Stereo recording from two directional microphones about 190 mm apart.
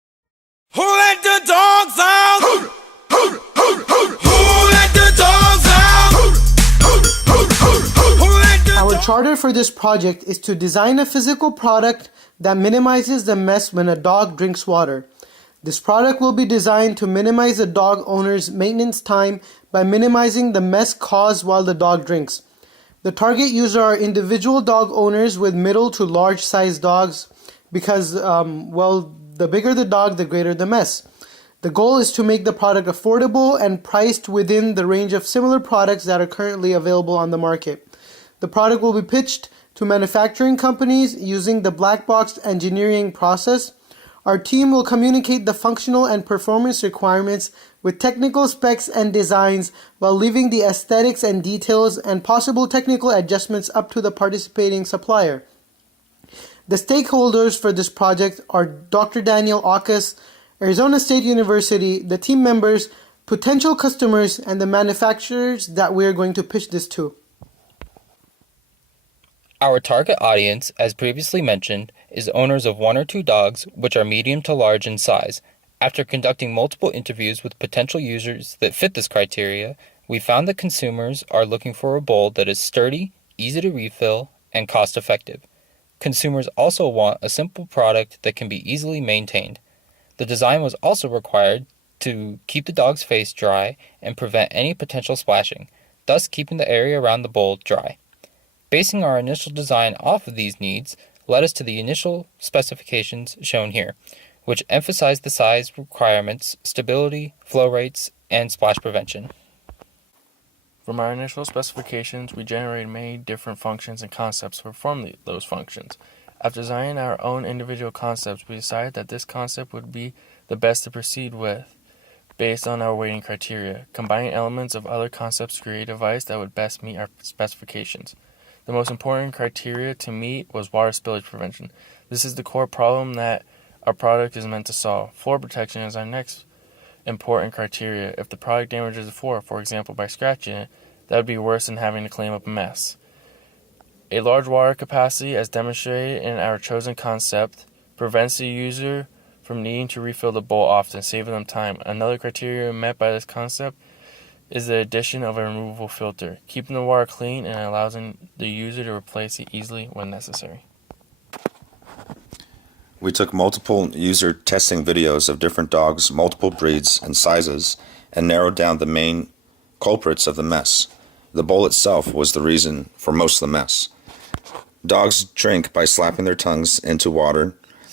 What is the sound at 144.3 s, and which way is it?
Speech, 40° right (ahead or behind).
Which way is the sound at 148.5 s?
50° right (ahead or behind).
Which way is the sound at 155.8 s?
20° right (ahead or behind).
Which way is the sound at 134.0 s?
20° right (ahead or behind).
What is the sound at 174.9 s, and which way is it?
Speech, 45° right (ahead or behind).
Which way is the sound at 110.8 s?
20° right (ahead or behind).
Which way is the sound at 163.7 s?
35° right (ahead or behind).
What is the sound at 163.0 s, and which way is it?
Speech, 20° right (ahead or behind).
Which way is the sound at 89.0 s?
40° right (ahead or behind).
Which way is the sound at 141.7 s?
20° right (ahead or behind).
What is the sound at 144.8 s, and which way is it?
Speech, 20° right (ahead or behind).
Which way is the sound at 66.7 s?
25° right (ahead or behind).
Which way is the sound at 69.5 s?
45° right (ahead or behind).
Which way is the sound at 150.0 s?
20° right (ahead or behind).